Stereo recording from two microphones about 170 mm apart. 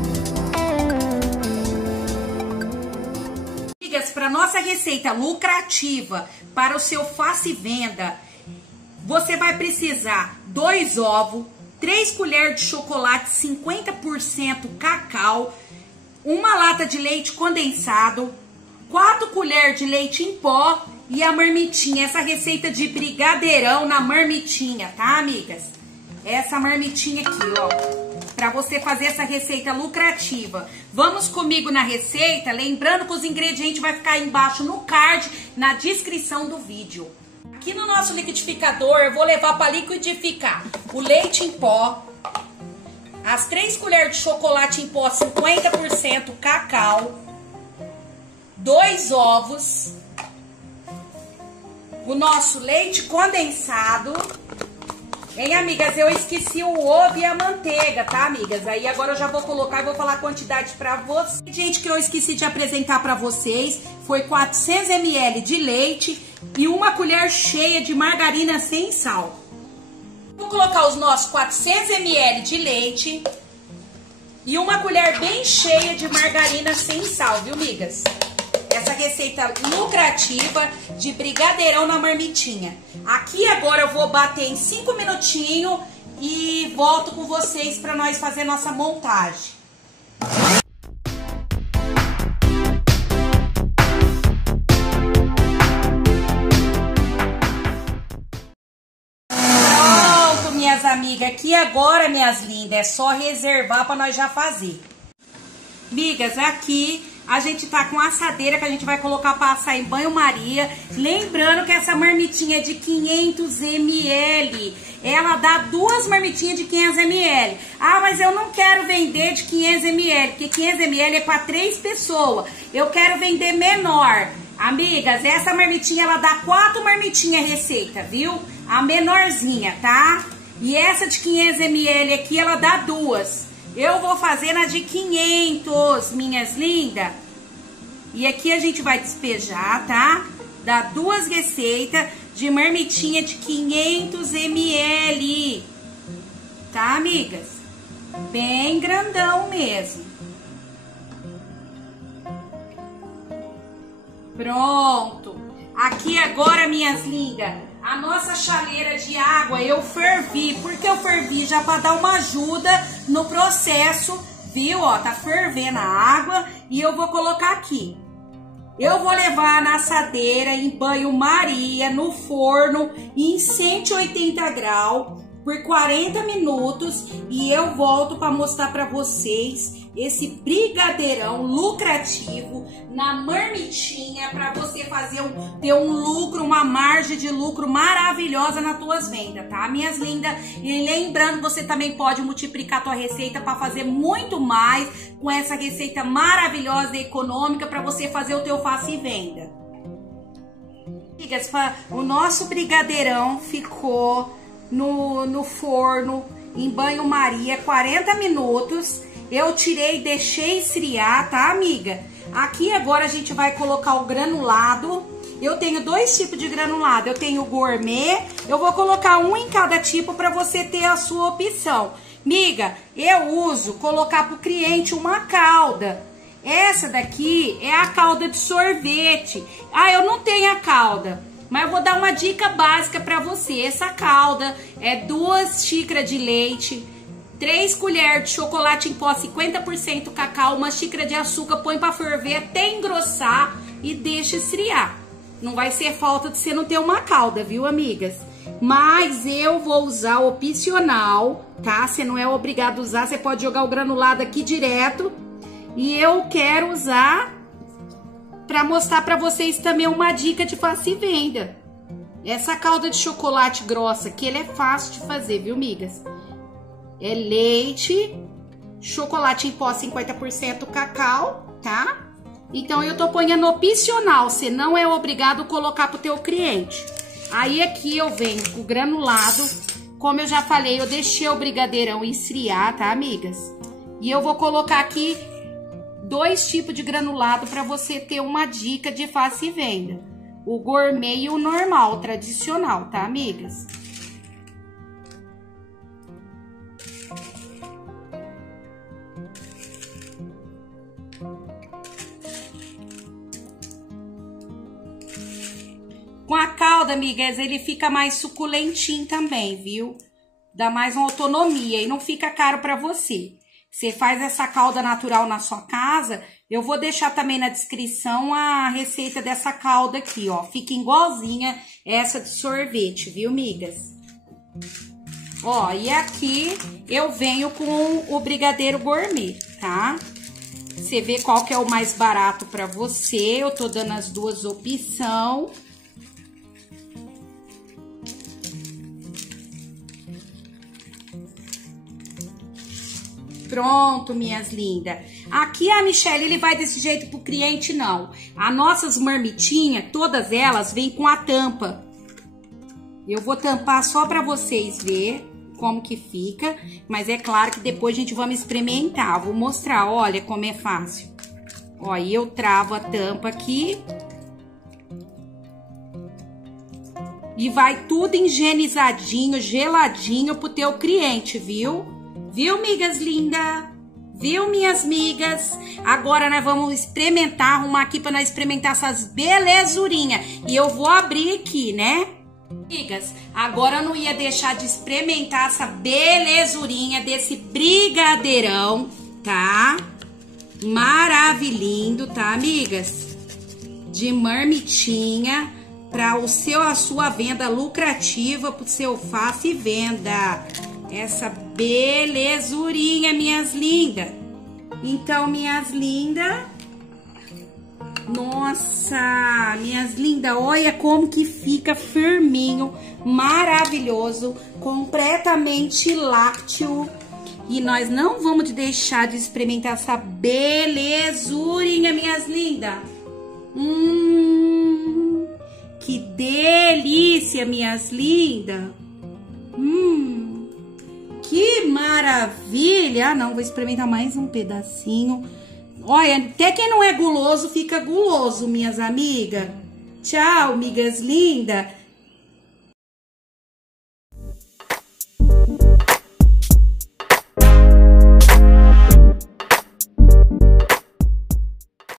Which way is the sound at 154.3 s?
15° right (ahead or behind).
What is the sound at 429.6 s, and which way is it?
Music, 10° right (ahead or behind).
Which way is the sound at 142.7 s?
5° right (ahead or behind).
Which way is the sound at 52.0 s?
35° right (ahead or behind).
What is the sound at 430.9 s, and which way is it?
Music, centre (ahead or behind).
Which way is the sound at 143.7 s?
Centre (ahead or behind).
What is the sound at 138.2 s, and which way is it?
A woman's voice, 5° right (ahead or behind).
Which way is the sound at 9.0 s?
10° right (ahead or behind).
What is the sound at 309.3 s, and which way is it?
A woman's voice, 5° right (ahead or behind).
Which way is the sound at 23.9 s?
15° right (ahead or behind).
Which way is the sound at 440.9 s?
15° left (ahead or behind).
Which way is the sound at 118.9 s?
10° right (ahead or behind).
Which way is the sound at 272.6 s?
Centre (ahead or behind).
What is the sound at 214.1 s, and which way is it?
A woman's voice, 15° right (ahead or behind).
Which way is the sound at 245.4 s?
5° right (ahead or behind).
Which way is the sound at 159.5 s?
10° right (ahead or behind).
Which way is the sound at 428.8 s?
Centre (ahead or behind).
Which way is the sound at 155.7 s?
Centre (ahead or behind).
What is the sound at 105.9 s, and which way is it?
A woman's voice, centre (ahead or behind).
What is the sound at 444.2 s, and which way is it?
Music, centre (ahead or behind).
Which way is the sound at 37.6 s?
30° right (ahead or behind).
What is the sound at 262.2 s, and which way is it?
A woman's voice, centre (ahead or behind).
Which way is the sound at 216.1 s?
5° right (ahead or behind).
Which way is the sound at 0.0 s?
Centre (ahead or behind).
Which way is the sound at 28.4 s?
10° right (ahead or behind).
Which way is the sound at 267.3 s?
Centre (ahead or behind).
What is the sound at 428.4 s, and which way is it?
Speech, 10° right (ahead or behind).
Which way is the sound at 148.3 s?
15° right (ahead or behind).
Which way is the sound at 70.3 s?
20° right (ahead or behind).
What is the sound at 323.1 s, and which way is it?
A woman's voice, 10° right (ahead or behind).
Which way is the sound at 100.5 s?
10° right (ahead or behind).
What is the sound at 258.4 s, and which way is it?
A woman's voice, centre (ahead or behind).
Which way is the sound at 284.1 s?
5° right (ahead or behind).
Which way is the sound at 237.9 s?
5° right (ahead or behind).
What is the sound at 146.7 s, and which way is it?
A woman's voice, 5° right (ahead or behind).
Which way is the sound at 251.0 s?
10° right (ahead or behind).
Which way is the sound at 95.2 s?
Centre (ahead or behind).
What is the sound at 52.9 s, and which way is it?
Speech, centre (ahead or behind).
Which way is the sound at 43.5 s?
35° right (ahead or behind).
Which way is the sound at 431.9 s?
20° right (ahead or behind).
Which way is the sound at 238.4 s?
5° right (ahead or behind).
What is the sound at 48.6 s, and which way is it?
A woman's voice, 35° right (ahead or behind).